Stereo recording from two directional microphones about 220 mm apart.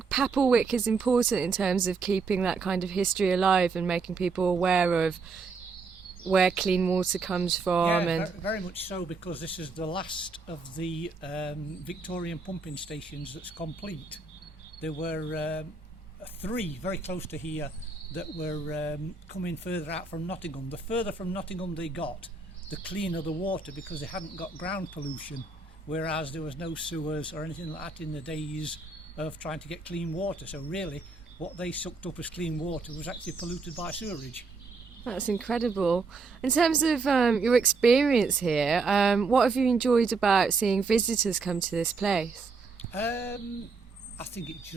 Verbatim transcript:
Papelwick is important in terms of keeping that kind of history alive and making people aware of where clean water comes from. Yeah, and very much so, because this is the last of the um, Victorian pumping stations that's complete. There were um, three very close to here that were um, coming further out from Nottingham. The further from Nottingham they got, the cleaner the water, because they hadn't got ground pollution, whereas there was no sewers or anything like that in the days of trying to get clean water. So really what they sucked up as clean water was actually polluted by sewerage. That's incredible. In terms of um, your experience here, um, what have you enjoyed about seeing visitors come to this place? Um, I think it just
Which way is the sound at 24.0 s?
40° left (ahead or behind).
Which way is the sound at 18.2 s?
45° left (ahead or behind).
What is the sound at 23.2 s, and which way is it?
Speech, 25° left (ahead or behind).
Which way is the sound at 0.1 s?
Centre (ahead or behind).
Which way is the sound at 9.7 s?
20° left (ahead or behind).